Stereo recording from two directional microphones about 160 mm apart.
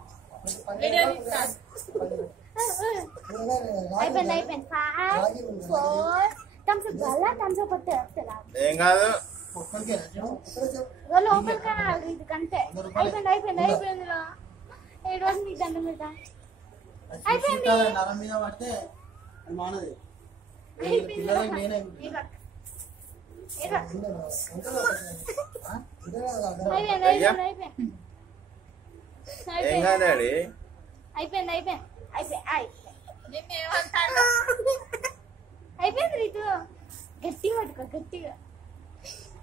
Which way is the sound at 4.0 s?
Centre (ahead or behind).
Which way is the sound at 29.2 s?
5° left (ahead or behind).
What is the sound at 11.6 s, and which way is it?
A woman's voice, centre (ahead or behind).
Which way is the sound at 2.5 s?
Centre (ahead or behind).